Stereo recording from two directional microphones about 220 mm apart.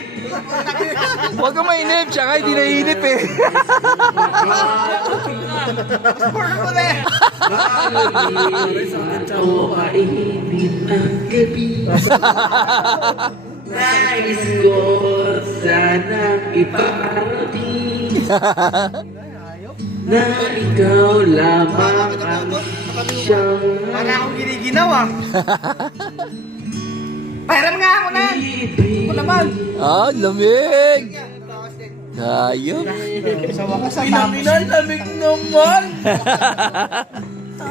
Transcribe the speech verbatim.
Huwag ka mainip, siya nga hindi naiinip eh. Sport mo na eh. Ako ay hindi ang gabi. Nais ko sanang iparating na ikaw lamang ang siyang. Para akong giniginaw ah. Pairam nga ako na! Ako naman! Ah, lamig! Hayop! Sa wakas ang lamig naman!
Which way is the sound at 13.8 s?
45° right (ahead or behind).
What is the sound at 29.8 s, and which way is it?
Speech, 20° right (ahead or behind).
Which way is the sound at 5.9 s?
40° left (ahead or behind).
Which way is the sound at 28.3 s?
45° right (ahead or behind).